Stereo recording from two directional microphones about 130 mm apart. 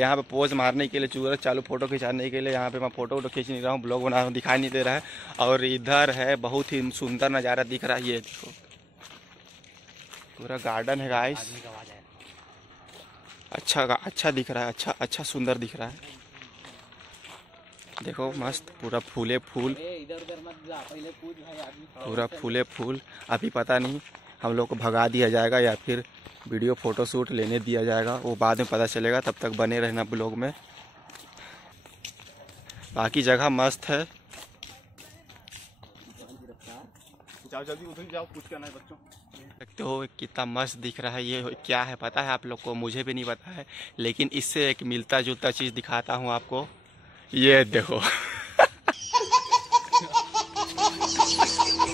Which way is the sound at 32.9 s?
5° right (ahead or behind).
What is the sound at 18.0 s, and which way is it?
A man's voice, 5° right (ahead or behind).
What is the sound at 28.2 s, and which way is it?
A man's voice, 10° right (ahead or behind).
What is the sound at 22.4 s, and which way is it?
A man's voice, 10° right (ahead or behind).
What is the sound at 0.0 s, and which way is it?
Speech, 10° right (ahead or behind).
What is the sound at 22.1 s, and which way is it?
Speech, 25° right (ahead or behind).